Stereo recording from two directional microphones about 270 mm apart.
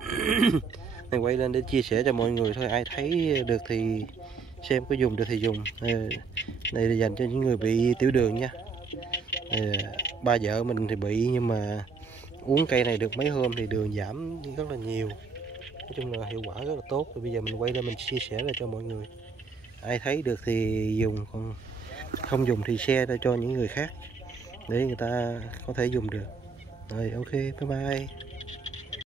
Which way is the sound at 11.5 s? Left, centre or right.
Left.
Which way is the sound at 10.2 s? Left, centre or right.
Centre.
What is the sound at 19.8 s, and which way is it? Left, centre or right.
A man's voice, centre.